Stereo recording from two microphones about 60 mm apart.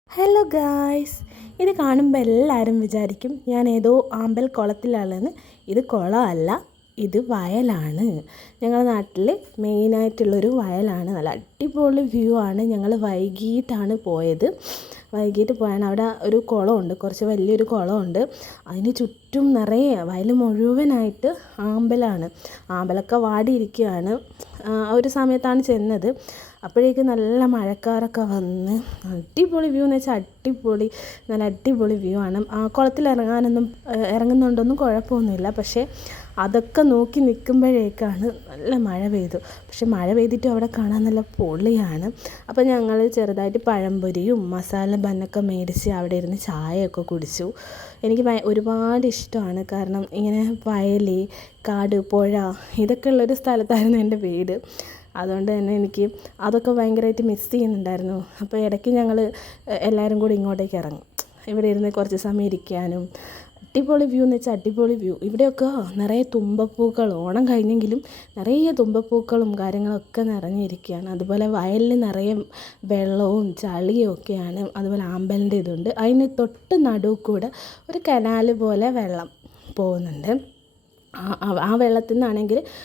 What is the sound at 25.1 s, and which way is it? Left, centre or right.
A woman's voice, left.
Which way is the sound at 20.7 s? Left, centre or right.
Left.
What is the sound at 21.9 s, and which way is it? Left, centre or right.
A woman's voice, left.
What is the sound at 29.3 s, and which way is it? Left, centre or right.
A woman's voice, left.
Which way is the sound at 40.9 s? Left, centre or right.
Left.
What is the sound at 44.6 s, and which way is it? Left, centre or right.
A woman's voice, centre.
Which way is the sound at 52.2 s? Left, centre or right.
Left.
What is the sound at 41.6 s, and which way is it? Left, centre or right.
A woman's voice, left.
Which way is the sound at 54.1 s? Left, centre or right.
Left.